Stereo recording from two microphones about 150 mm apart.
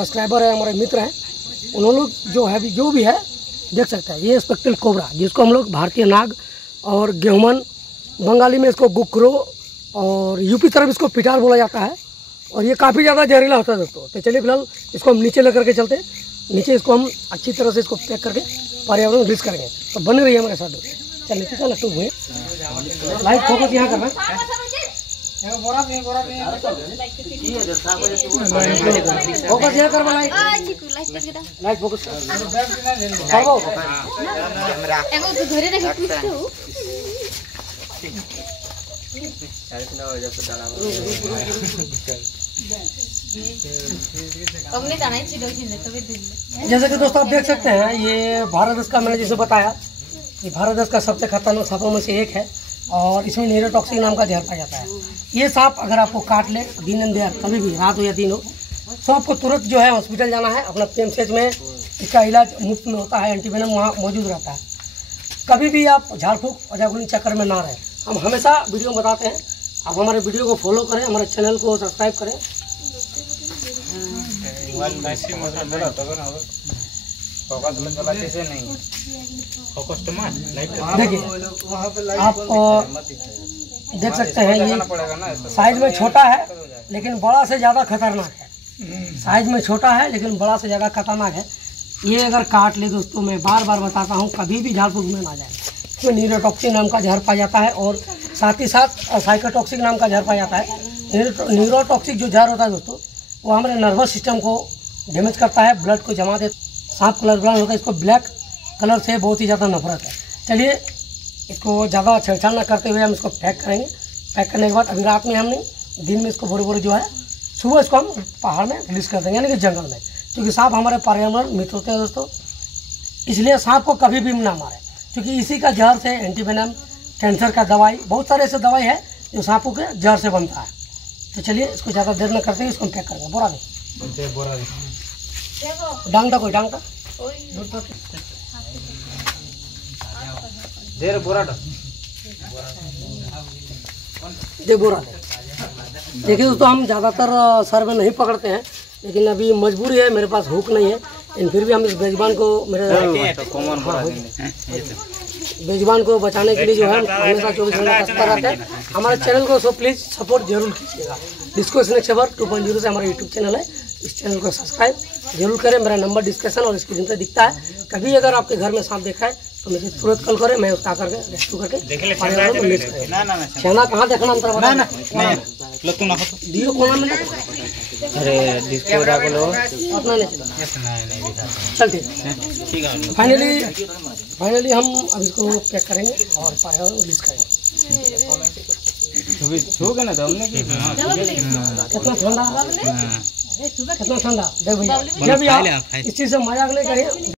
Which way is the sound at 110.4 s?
10° right (ahead or behind).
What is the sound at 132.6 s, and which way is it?
Speech, 15° right (ahead or behind).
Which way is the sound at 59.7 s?
55° right (ahead or behind).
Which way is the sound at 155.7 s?
20° right (ahead or behind).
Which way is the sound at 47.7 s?
45° right (ahead or behind).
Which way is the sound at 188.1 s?
30° left (ahead or behind).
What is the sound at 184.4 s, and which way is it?
Speech, centre (ahead or behind).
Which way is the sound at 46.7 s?
60° right (ahead or behind).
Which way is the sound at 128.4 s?
20° right (ahead or behind).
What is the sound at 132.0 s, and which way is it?
Speech, 15° right (ahead or behind).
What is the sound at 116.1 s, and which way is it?
Cricket, 30° right (ahead or behind).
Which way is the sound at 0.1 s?
20° right (ahead or behind).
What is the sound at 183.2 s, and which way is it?
Speech, 50° right (ahead or behind).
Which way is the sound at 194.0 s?
20° right (ahead or behind).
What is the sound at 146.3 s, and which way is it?
Speech, 35° right (ahead or behind).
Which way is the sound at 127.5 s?
15° right (ahead or behind).